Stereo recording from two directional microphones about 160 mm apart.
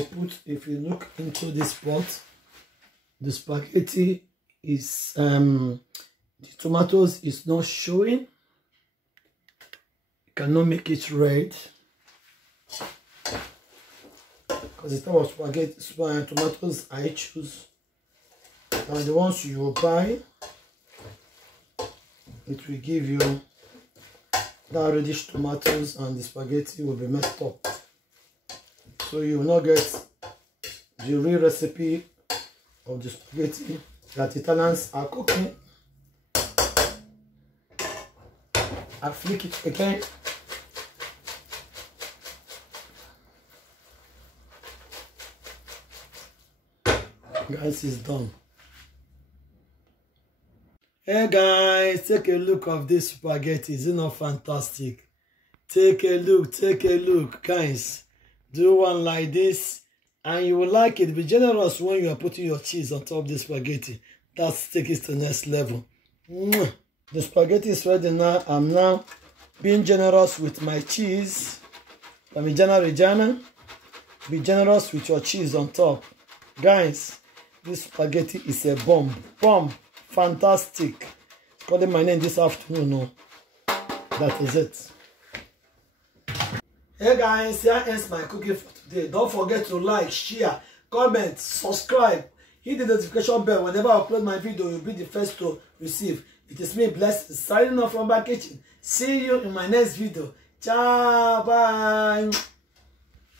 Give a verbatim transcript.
put, if you look into this pot, the spaghetti is, um, the tomatoes is not showing. You cannot make it red. Because the type of spaghetti, spaghetti tomatoes I choose are the ones you buy. It will give you that reddish tomatoes and the spaghetti will be messed up. So you will not get the real recipe of the spaghetti that Italians are cooking. I flick it again. Guys, it's done. Hey guys, take a look of this spaghetti. Is it not fantastic? Take a look, take a look, guys. Do one like this and you will like it. Be generous when you are putting your cheese on top of the spaghetti. That's taking it to the next level. Mwah. The spaghetti is ready now. I'm now being generous with my cheese. Parmigiana Reggiana. Be generous with your cheese on top. Guys, this spaghetti is a bomb. Bomb. Fantastic. It's calling my name this afternoon. No. That is it. Hey guys, here ends my cooking for today. Don't forget to like, share, comment, subscribe. Hit the notification bell. Whenever I upload my video, you'll be the first to receive. It is me, Blessed, signing off from my kitchen. See you in my next video. Ciao, bye.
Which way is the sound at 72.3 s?
45° right (ahead or behind).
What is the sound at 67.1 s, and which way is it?
Speech, 45° right (ahead or behind).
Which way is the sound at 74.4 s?
50° right (ahead or behind).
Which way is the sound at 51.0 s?
70° left (ahead or behind).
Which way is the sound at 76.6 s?
50° right (ahead or behind).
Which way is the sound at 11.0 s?
25° right (ahead or behind).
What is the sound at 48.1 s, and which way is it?
Speech, 25° right (ahead or behind).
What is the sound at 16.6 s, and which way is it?
Speech, 15° right (ahead or behind).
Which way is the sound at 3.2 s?
30° right (ahead or behind).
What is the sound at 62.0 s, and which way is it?
Speech, 60° left (ahead or behind).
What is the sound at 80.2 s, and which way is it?
Speech, 45° right (ahead or behind).